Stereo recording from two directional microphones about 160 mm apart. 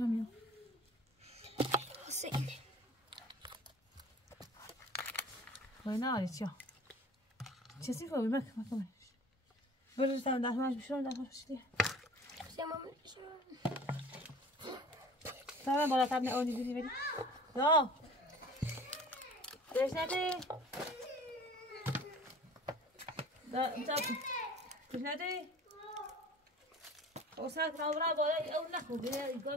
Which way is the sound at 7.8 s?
15° left (ahead or behind).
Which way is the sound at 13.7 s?
10° right (ahead or behind).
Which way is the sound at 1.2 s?
40° right (ahead or behind).